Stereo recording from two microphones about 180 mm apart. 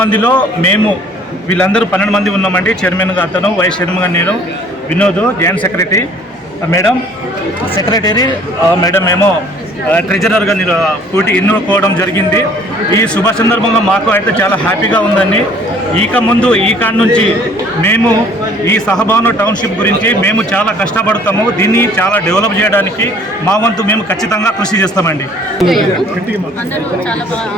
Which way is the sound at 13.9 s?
10° left (ahead or behind).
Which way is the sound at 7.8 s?
20° left (ahead or behind).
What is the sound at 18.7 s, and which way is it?
A man's voice, 10° left (ahead or behind).